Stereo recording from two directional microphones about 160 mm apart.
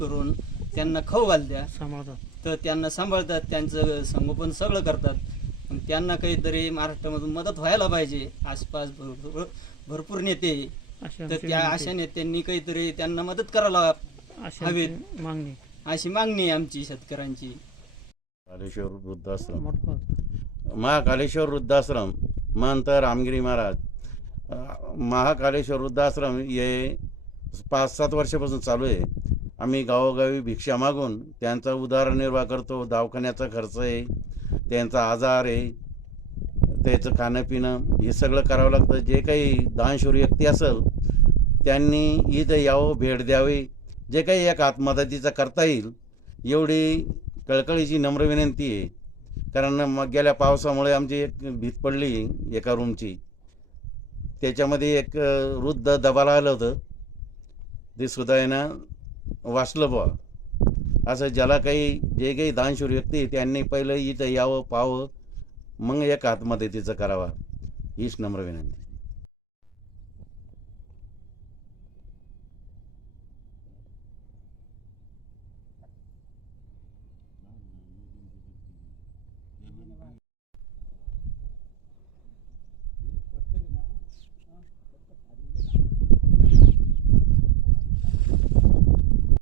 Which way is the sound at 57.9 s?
20° left (ahead or behind).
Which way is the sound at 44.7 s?
20° left (ahead or behind).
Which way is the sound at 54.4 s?
20° left (ahead or behind).